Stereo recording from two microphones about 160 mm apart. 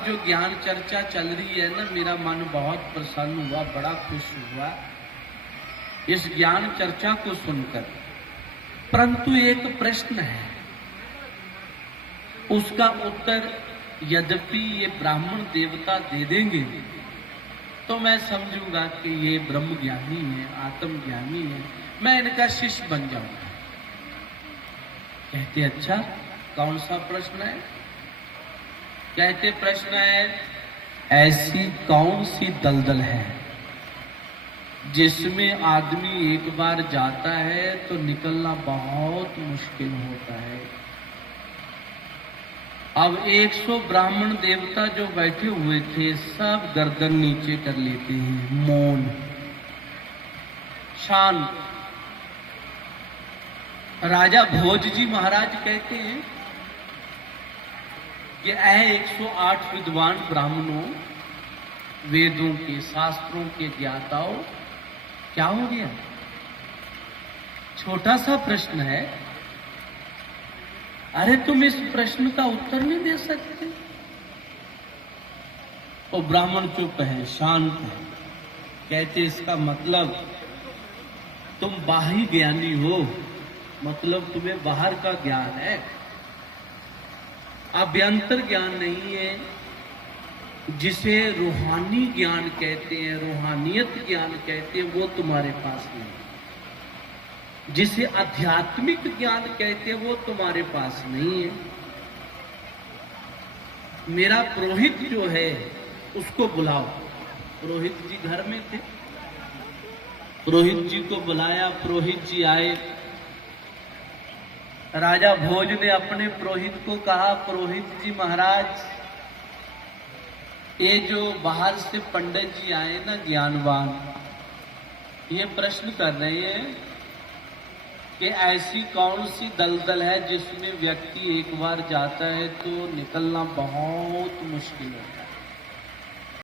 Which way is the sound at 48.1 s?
10° right (ahead or behind).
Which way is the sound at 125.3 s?
30° right (ahead or behind).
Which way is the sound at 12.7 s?
35° right (ahead or behind).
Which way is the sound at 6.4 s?
35° right (ahead or behind).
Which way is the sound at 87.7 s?
70° right (ahead or behind).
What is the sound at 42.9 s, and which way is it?
A man's voice, 35° right (ahead or behind).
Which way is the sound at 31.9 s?
35° right (ahead or behind).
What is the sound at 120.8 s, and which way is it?
A man's voice, 25° right (ahead or behind).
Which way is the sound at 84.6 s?
55° right (ahead or behind).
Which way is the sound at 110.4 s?
45° right (ahead or behind).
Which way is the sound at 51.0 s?
30° right (ahead or behind).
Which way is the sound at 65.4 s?
30° right (ahead or behind).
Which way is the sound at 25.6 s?
30° right (ahead or behind).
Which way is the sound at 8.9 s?
35° right (ahead or behind).